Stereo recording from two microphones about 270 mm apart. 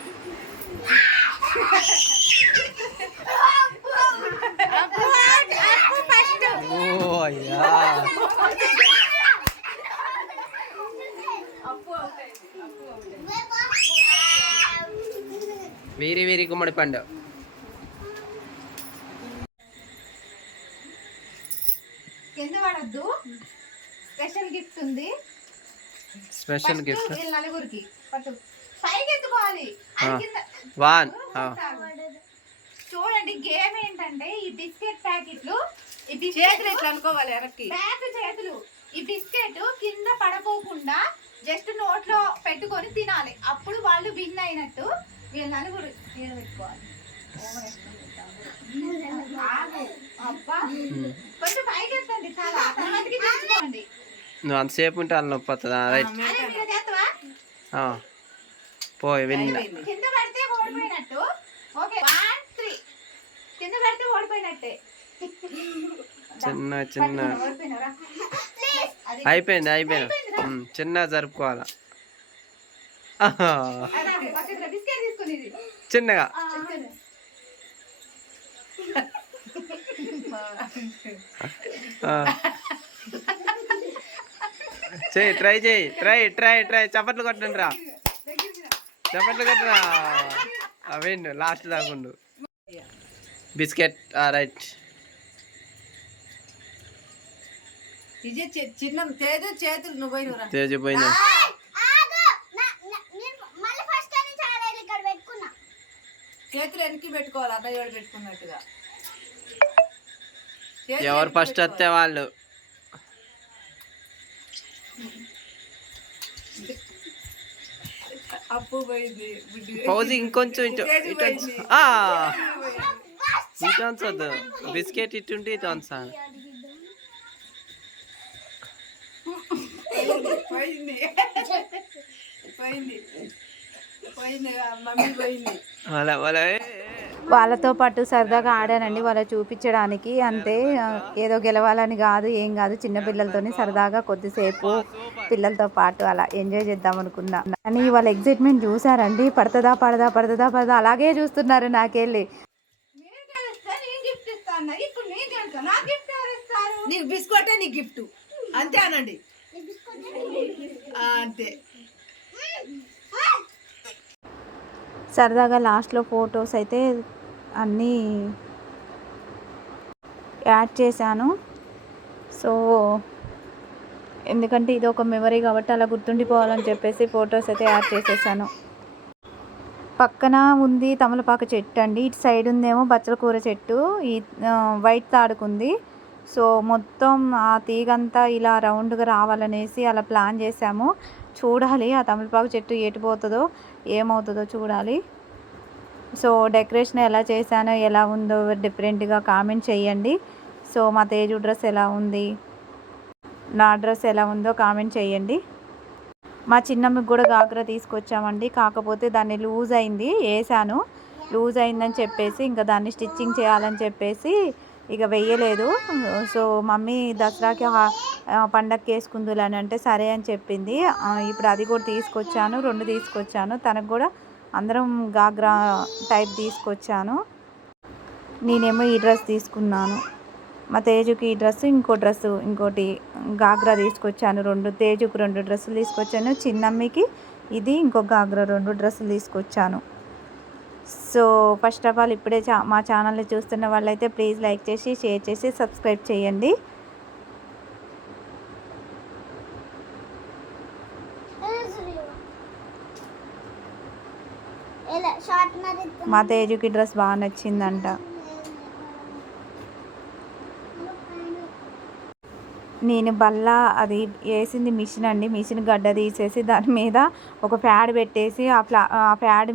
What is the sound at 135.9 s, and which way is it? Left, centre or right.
Speech, centre.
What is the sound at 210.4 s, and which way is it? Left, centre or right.
A woman's voice, centre.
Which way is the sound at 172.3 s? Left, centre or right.
Centre.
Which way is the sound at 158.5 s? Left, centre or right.
Left.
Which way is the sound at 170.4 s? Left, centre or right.
Centre.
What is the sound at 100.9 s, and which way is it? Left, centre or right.
A woman's voice, centre.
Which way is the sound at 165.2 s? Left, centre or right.
Centre.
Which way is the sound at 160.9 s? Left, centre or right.
Left.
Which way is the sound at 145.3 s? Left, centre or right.
Centre.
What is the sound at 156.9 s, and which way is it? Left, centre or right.
Speech, left.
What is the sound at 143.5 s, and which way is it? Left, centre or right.
Speech, centre.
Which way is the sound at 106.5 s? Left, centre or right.
Centre.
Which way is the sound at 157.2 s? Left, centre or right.
Left.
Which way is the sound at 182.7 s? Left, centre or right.
Centre.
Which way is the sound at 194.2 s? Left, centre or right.
Centre.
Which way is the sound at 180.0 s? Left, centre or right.
Centre.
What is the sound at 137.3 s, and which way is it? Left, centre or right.
Speech, centre.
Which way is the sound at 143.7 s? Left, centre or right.
Centre.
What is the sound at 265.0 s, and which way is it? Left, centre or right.
A child's voice, centre.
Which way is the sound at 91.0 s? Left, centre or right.
Centre.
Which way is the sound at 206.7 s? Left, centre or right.
Centre.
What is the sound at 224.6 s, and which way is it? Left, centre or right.
Speech, centre.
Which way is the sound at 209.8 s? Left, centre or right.
Right.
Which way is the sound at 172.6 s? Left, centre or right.
Right.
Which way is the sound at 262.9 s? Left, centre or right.
Centre.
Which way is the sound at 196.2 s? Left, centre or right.
Centre.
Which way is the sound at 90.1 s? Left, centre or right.
Left.